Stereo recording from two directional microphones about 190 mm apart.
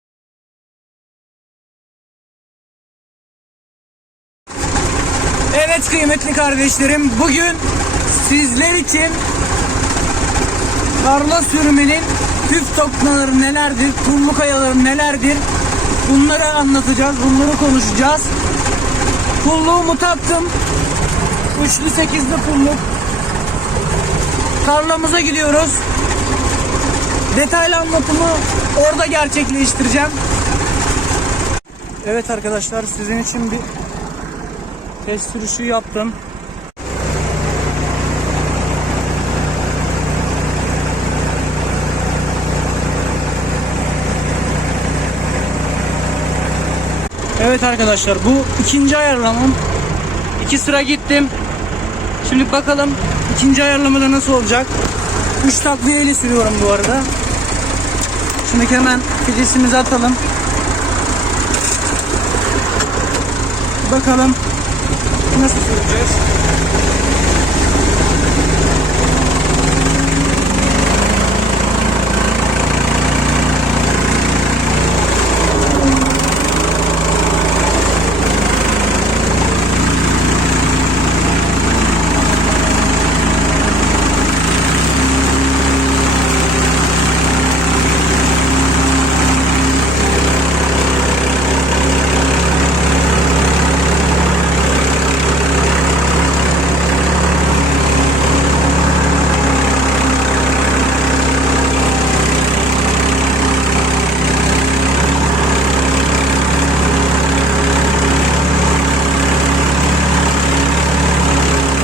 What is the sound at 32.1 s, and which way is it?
Speech, 5° left (ahead or behind).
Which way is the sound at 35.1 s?
20° left (ahead or behind).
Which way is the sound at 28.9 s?
5° left (ahead or behind).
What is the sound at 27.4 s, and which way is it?
A man's voice, 15° left (ahead or behind).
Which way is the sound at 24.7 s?
10° left (ahead or behind).